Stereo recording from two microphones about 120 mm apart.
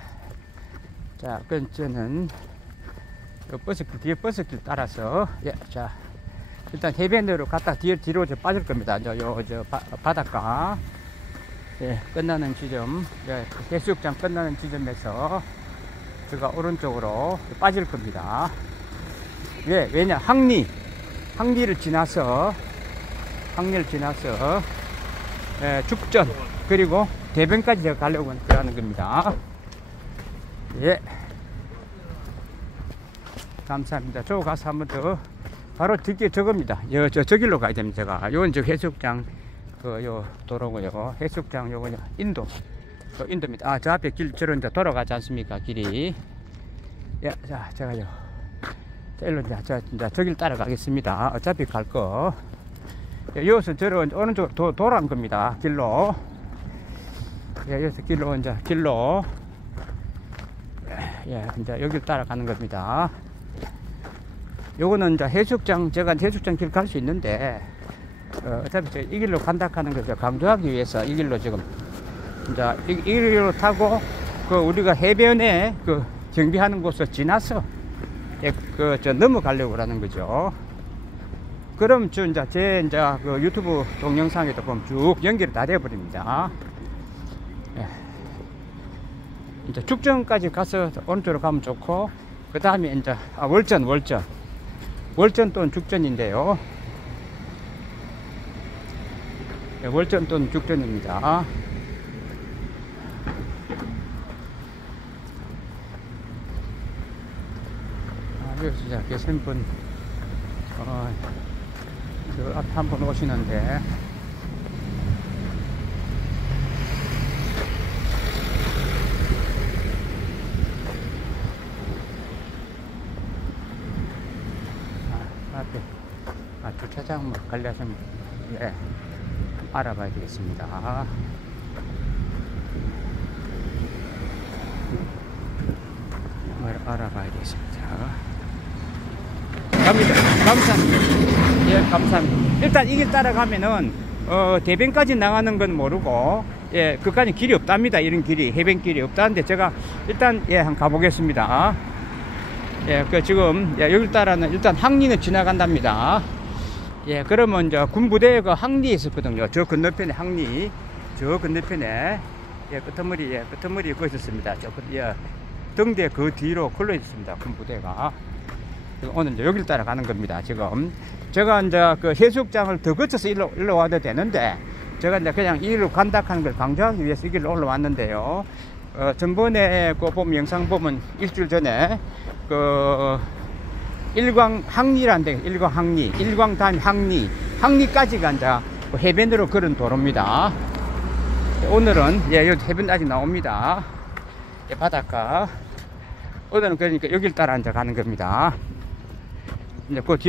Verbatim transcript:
자, 근처는 요 버스길, 뒤에 버스길 따라서, 예, 자, 일단 해변으로 갔다 뒤로, 뒤로 저 빠질 겁니다. 저, 요, 저, 바, 바닷가, 예, 끝나는 지점, 예, 해수욕장 끝나는 지점에서 제가 오른쪽으로 빠질 겁니다. 예, 왜냐, 항리, 항리를 지나서, 항리를 지나서, 예, 죽전, 그리고 대변까지 제가 가려고 하는 겁니다. 예. 감사합니다. 저 가서 한번 더, 바로 뒤에 저겁니다. 여, 저, 저 길로 가야 됩니다. 제가. 요건 저 해수욕장, 그, 요, 도로고요. 해수욕장 요거, 인도. 저 인도입니다. 아, 저 앞에 길, 저런 데 돌아가지 않습니까? 길이. 야, 자, 제가 요. 자, 일로 이제, 저, 이제 저길 따라가겠습니다. 어차피 갈 거. 여기서 저런, 오른쪽으로 도, 돌아간 겁니다. 길로. 예, 여기서 길로, 이제, 길로. 예, 이제 여길 따라가는 겁니다. 요거는 이제 해수욕장, 제가 해수욕장 길 갈 수 있는데, 어, 어차피 저 이 길로 간다 하는 거죠. 강조하기 위해서 이 길로 지금, 이제 이, 이 길로 타고, 그 우리가 해변에 그 정비하는 곳을 지나서, 예, 그, 저 넘어가려고 하는 거죠. 그럼 저 이제 제 이제 그 유튜브 동영상에도 보면 쭉 연결이 다 되어버립니다. 예. 이제 죽전까지 가서 오른쪽으로 가면 좋고, 그 다음에 이제, 아, 월전, 월전. 월전 또는 죽전인데요. 네, 월전 또는 죽전입니다. 아, 여기 진짜 계신 분, 어, 저 앞에 한 분 오시는데, 아, 주차장 관리하시면, 예, 알아봐야 되겠습니다. 알아봐야 되겠습니다. 갑니다. 감사합니다. 예, 감사합니다. 일단 이 길 따라가면은, 어, 대변까지 나가는 건 모르고, 예, 그까지 길이 없답니다. 이런 길이, 해변길이 없다는데, 제가 일단, 예, 한번 가보겠습니다. 예, 그 지금, 예, 여기 따라는 일단 항리는 지나간답니다. 예, 그러면 이제 군부대가 항리에 있었거든요. 저 건너편에 항리, 저 건너편에, 예, 끄트머리, 예, 끄트머리 거 있었습니다. 저, 예, 등대 그 뒤로 걸려 있습니다. 군부대가. 오늘 이제 여기를 따라가는 겁니다. 지금. 제가 이제 그 해수욕장을 더 거쳐서 일로, 일로 와도 되는데, 제가 이제 그냥 이 길로 간다 하는 걸 강조하기 위해서 이 길로 올라왔는데요. 어, 전번에 그 보면 영상 보면 일주일 전에, 그, 일광 항리라는 데, 일광 항리, 일광 단 항리, 항리까지가 이제 해변으로 걸은 도로입니다. 오늘은, 예, 여기 해변까지 나옵니다. 예, 바닷가. 오늘은 그러니까 여길 따라 이제 가는 겁니다. 이제 그 뒤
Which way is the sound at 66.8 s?
35° right (ahead or behind).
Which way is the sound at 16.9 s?
Centre (ahead or behind).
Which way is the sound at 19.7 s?
20° right (ahead or behind).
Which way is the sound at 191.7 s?
15° right (ahead or behind).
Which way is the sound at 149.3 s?
15° right (ahead or behind).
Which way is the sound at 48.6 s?
15° right (ahead or behind).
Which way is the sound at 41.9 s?
30° right (ahead or behind).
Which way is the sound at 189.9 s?
15° right (ahead or behind).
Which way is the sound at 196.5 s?
35° right (ahead or behind).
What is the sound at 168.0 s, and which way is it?
Speech, 50° right (ahead or behind).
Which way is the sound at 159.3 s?
20° right (ahead or behind).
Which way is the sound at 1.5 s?
40° right (ahead or behind).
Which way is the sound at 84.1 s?
35° right (ahead or behind).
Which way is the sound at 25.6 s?
25° right (ahead or behind).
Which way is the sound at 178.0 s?
20° right (ahead or behind).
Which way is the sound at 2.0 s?
20° right (ahead or behind).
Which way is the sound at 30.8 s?
25° right (ahead or behind).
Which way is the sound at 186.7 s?
25° right (ahead or behind).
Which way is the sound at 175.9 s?
20° right (ahead or behind).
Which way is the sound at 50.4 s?
5° right (ahead or behind).